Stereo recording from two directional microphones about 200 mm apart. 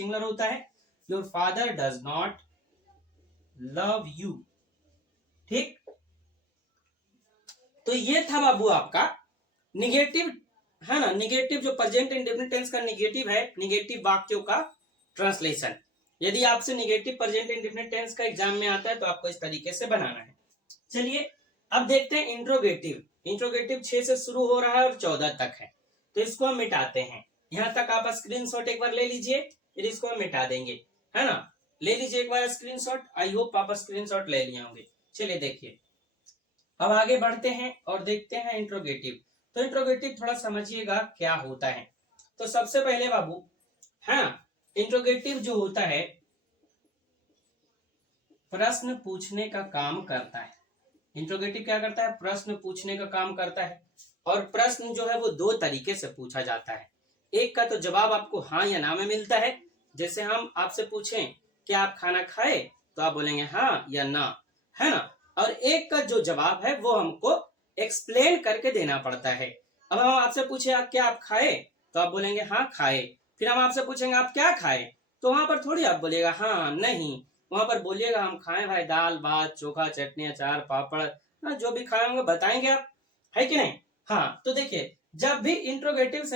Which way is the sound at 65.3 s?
20° left (ahead or behind).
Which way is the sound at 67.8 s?
15° left (ahead or behind).